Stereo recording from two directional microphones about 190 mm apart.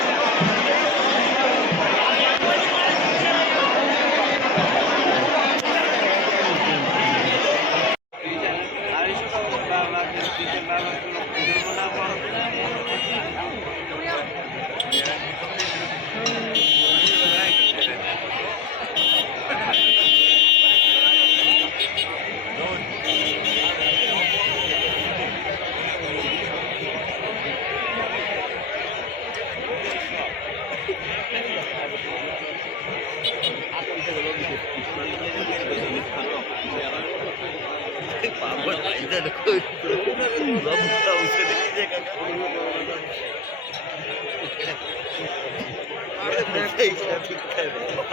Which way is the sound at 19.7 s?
90° right.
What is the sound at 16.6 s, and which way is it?
Buzzer, 75° right (ahead or behind).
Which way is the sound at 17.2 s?
75° right (ahead or behind).